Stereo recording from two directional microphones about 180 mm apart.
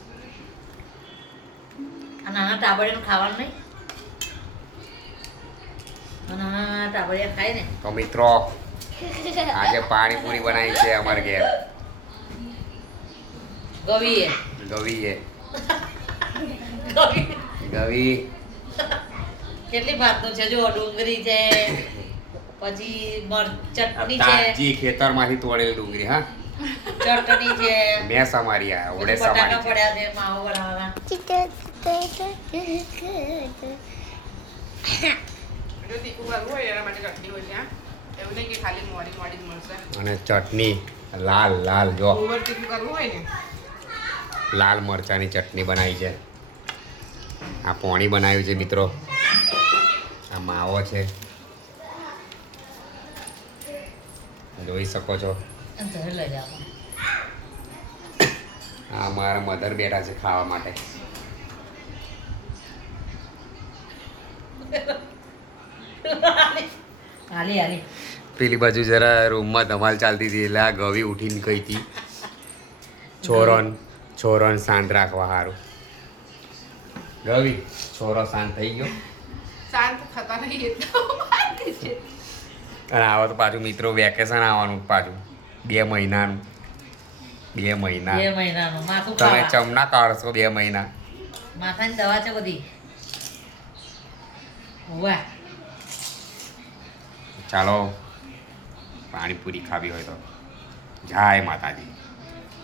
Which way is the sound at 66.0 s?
75° left (ahead or behind).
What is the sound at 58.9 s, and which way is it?
Speech, 40° right (ahead or behind).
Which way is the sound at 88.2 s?
70° left (ahead or behind).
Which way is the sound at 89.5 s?
15° right (ahead or behind).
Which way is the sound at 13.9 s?
60° left (ahead or behind).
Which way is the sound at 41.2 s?
30° right (ahead or behind).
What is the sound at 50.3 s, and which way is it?
Speech, 50° right (ahead or behind).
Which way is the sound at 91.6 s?
75° left (ahead or behind).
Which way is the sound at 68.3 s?
20° left (ahead or behind).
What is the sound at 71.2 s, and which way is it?
Speech, 20° right (ahead or behind).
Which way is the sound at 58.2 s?
30° right (ahead or behind).